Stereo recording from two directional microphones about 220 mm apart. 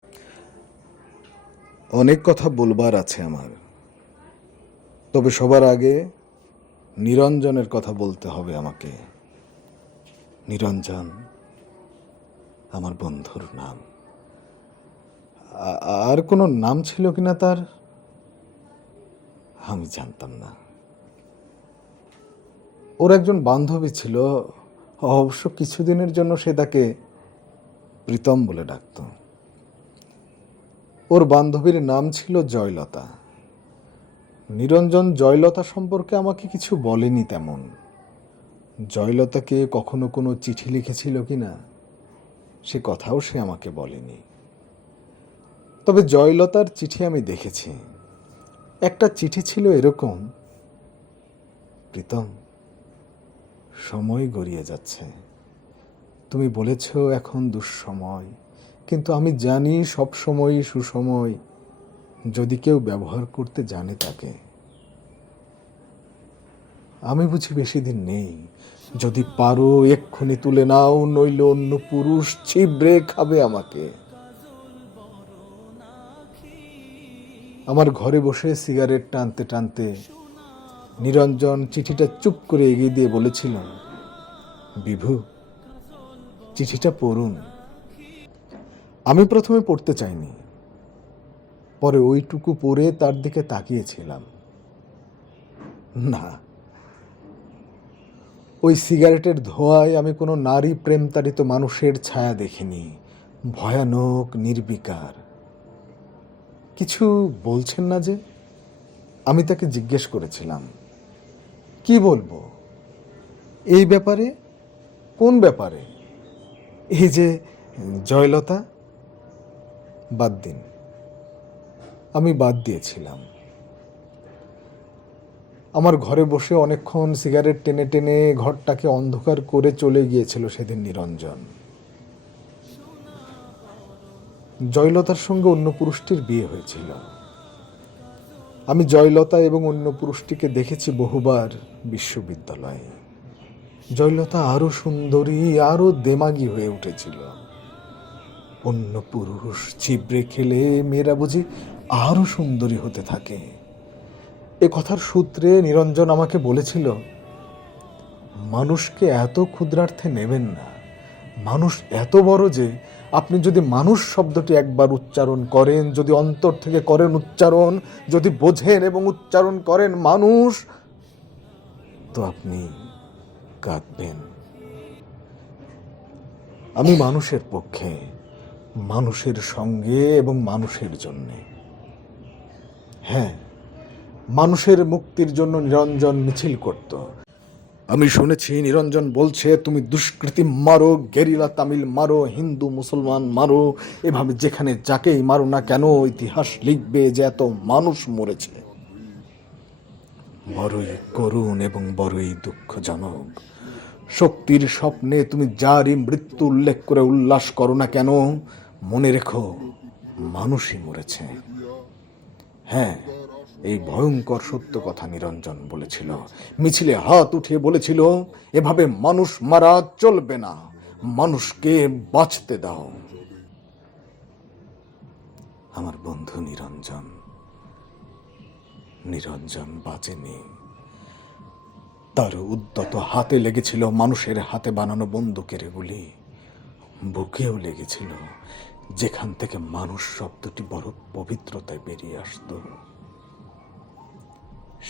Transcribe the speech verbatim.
অনেক কথা বলবার আছে আমার, তবে সবার আগে নিরঞ্জনের কথা বলতে হবে আমাকে। নিরঞ্জন আমার বন্ধুর নাম। আর কোনো নাম ছিল কিনা তার আমি জানতাম না। ওর একজন বান্ধবী ছিল, অবশ্য কিছুদিনের জন্য সে তাকে প্রীতম বলে ডাকত। ওর বান্ধবীর নাম ছিল জয়লতা। নিরঞ্জন জয়লতা সম্পর্কে আমাকে কিছু বলেনি তেমন। জয়লতাকে কখনো কোনো চিঠি লিখেছিল কিনা সে কথাও সে আমাকে বলেনি। তবে জয়লতার চিঠি আমি দেখেছি। একটা চিঠি ছিল এরকম: প্রীতম, সময় গড়িয়ে যাচ্ছে। তুমি বলেছ এখন দুঃসময়, কিন্তু আমি জানি সব সময়ই সুসময় যদি কেউ ব্যবহার করতে জানে তাকে। আমি বুঝি বেশি দিন নেই, যদি পারো এক্ষুনি তুলে নাও, নইলে অন্য পুরুষ ছিবড়ে খাবে আমাকে। আমার ঘরে বসে সিগারেট টানতে টানতে নিরঞ্জন চিঠিটা চুপ করে এগিয়ে দিয়ে বলেছিল, বিভু, চিঠিটা পড়ুন। আমি প্রথমে পড়তে চাইনি, পরে ওইটুকু পড়ে তার দিকে তাকিয়েছিলাম। না, ওই সিগারেটের ধোঁয়ায় আমি কোনো নারী প্রেমতাড়িত মানুষের ছায়া দেখিনি। ভয়ানক, নির্বিকার। কিছু বলছেন না যে? আমি তাকে জিজ্ঞেস করেছিলাম। কি বলবো? এই ব্যাপারে? কোন ব্যাপারে? এই যে জয়লতা? বাদ দিন। আমি বাদ দিয়েছিলাম। আমার ঘরে বসে অনেকক্ষণ সিগারেট টেনে টেনে ঘরটাকে অন্ধকার করে চলে গিয়েছিল সেদিন নিরঞ্জন। জয়লতার সঙ্গে অন্য পুরুষটির বিয়ে হয়েছিল। আমি জয়লতা এবং অন্য পুরুষটিকে দেখেছি বহুবার বিশ্ববিদ্যালয়ে। জয়লতা আরো সুন্দরী, আরো দেমাগী হয়ে উঠেছিল। অন্য পুরুষ ছিবড়ে খেলে মেয়েরা বুঝি আরো সুন্দরী হতে থাকে। এ কথার সূত্রে নিরঞ্জন আমাকে বলেছিল, মানুষকে এত ক্ষুদ্রার্থে নেবেন না। মানুষ এত বড় যে আপনি যদি মানুষ শব্দটি একবার উচ্চারণ করেন, যদি অন্তর থেকে করেন উচ্চারণ, যদি বোঝেন এবং উচ্চারণ করেন মানুষ, তো আপনি কাঁদবেন। আমি মানুষের পক্ষে, মানুষের সঙ্গে এবং মানুষের জন্যে। হ্যাঁ, মানুষের মুক্তির জন্য নিরঞ্জন মিছিল করত। আমি শুনেছি নিরঞ্জন বলছে, তুমি দুষ্কৃতী মারো, গেরিলা তামিল মারো, হিন্দু মুসলমান মারো, এভাবে যেখানে যাকেই মারো না কেন ইতিহাস লিখবে যে এত মানুষ মরেছে। বড়ই করুণ এবং বড়ই দুঃখজনক। শক্তির স্বপ্নে তুমি যারই মৃত্যু উল্লেখ করে উল্লাস করো না কেন, মনে রেখো মানুষই মরেছে। হ্যাঁ, এই ভয়ঙ্কর সত্য কথা নিরঞ্জন বলেছিল। মিছিলে হাত উঠিয়ে বলেছিল, এভাবে মানুষ মারা চলবে না, মানুষকে বাঁচতে দাও। আমার বন্ধু নিরঞ্জন, নিরঞ্জন বাঁচেনি। তার উদ্যত হাতে লেগেছিল মানুষের হাতে বানানো বন্দুকের গুলি। বুকেও লেগেছিল, যেখান থেকে মানুষ শব্দটি বড় পবিত্রতায় বেরিয়ে আসতো।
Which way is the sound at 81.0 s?
20° left (ahead or behind).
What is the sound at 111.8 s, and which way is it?
A man's voice, 20° left (ahead or behind).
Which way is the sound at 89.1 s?
30° left (ahead or behind).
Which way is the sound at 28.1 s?
25° left (ahead or behind).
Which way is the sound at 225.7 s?
20° left (ahead or behind).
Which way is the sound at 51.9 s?
25° left (ahead or behind).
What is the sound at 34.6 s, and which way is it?
Speech, 25° left (ahead or behind).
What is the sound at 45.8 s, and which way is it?
Speech, 25° left (ahead or behind).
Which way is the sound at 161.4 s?
20° left (ahead or behind).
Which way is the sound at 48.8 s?
20° left (ahead or behind).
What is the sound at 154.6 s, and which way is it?
A man's voice, 20° left (ahead or behind).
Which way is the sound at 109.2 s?
25° left (ahead or behind).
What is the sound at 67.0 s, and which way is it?
Speech, 20° left (ahead or behind).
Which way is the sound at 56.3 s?
25° left (ahead or behind).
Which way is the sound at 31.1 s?
25° left (ahead or behind).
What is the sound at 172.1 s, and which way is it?
A man's voice, 20° left (ahead or behind).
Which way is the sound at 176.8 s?
15° left (ahead or behind).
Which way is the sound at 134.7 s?
25° left (ahead or behind).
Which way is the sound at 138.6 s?
25° left (ahead or behind).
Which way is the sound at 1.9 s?
35° left (ahead or behind).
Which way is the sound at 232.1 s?
25° left (ahead or behind).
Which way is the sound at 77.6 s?
25° left (ahead or behind).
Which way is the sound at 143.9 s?
25° left (ahead or behind).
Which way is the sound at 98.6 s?
20° left (ahead or behind).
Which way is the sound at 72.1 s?
20° left (ahead or behind).